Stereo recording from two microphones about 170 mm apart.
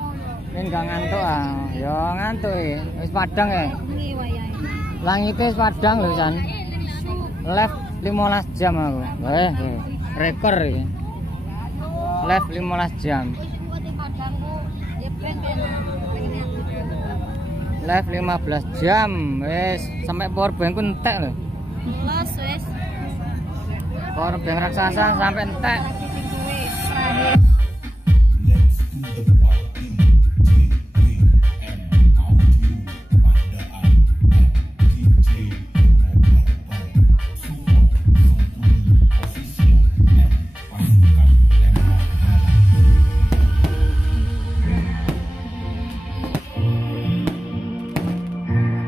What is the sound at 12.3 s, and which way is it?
Speech, centre (ahead or behind).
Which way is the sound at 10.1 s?
45° left (ahead or behind).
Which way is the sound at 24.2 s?
15° right (ahead or behind).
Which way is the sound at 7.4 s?
20° left (ahead or behind).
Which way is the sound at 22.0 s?
65° right (ahead or behind).